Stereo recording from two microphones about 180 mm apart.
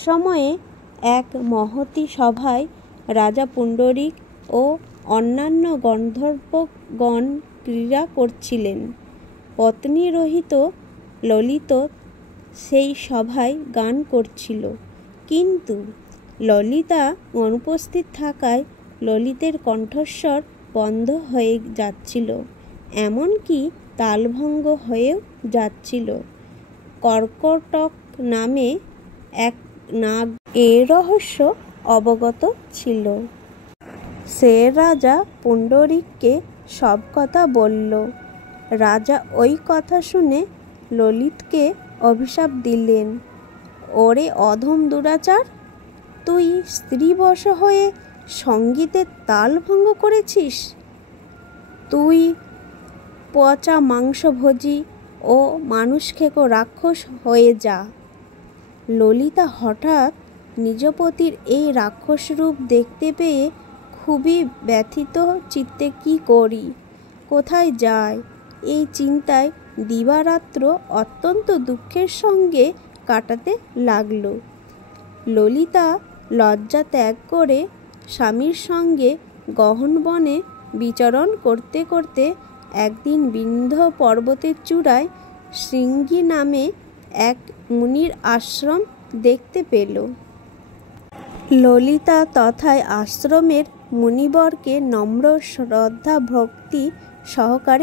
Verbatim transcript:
সময়ে এক মহতী সভায় রাজা পুণ্ডরিক ও অন্যান্য গন্ধর্বগণ ক্রীড়া করছিলেন। পত্নী রহিত ললিত সেই সভায় গান করছিল, কিন্তু ললিতা অনুপস্থিত থাকায় ললিতের কণ্ঠস্বর বন্ধ হয়ে যাচ্ছিল, এমনকি তালভঙ্গ হয়েও যাচ্ছিল। কর্কটক নামে এক নাগ এ রহস্য অবগত ছিল। সে রাজা পুণ্ডরিককে সব কথা বলল। রাজা ওই কথা শুনে ললিতকে অভিশাপ দিলেন, ওরে অধম দুরাচার, তুই স্ত্রীবশ হয়ে সঙ্গীতের তাল ভঙ্গ করেছিস। তুই পচা মাংসভোজী ও মানুষ খেকো রাক্ষস হয়ে যা। ললিতা হঠাৎ নিজ পতির এই রাক্ষস রূপ দেখতে পেয়ে খুবই ব্যথিত চিত্তে কি করি, কোথায় যায়, এই চিন্তায় দিবারাত্র অত্যন্ত দুঃখের সঙ্গে কাটাতে লাগল। ললিতা লজ্জা ত্যাগ করে স্বামীর সঙ্গে গহন বনে বিচরণ করতে করতে একদিন বিন্ধ্য পর্বতের চূড়ায় শৃঙ্গী নামে এক মুনির আশ্রম দেখতে পেল। ললিতা তথায় আশ্রমের মুনিবরকে নম্র শ্রদ্ধা ভক্তি সহকারে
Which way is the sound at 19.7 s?
40° left (ahead or behind).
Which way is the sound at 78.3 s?
70° left (ahead or behind).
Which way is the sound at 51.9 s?
65° left (ahead or behind).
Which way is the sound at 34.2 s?
65° left (ahead or behind).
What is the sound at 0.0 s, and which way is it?
A woman's voice, 30° left (ahead or behind).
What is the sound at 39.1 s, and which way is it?
Child singing, 65° left (ahead or behind).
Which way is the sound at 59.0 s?
70° left (ahead or behind).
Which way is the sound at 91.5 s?
65° left (ahead or behind).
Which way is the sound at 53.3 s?
65° left (ahead or behind).